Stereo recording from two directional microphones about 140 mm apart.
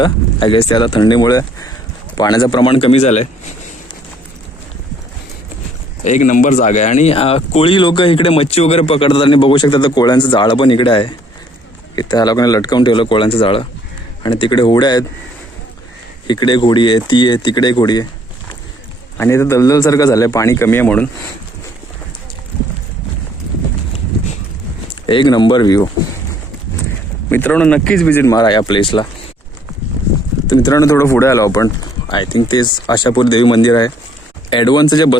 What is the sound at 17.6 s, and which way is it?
A man's voice, 30° left (ahead or behind).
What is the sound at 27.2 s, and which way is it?
Speech, 15° left (ahead or behind).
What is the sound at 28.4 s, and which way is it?
Speech, 30° left (ahead or behind).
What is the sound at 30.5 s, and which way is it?
A man's voice, 30° left (ahead or behind).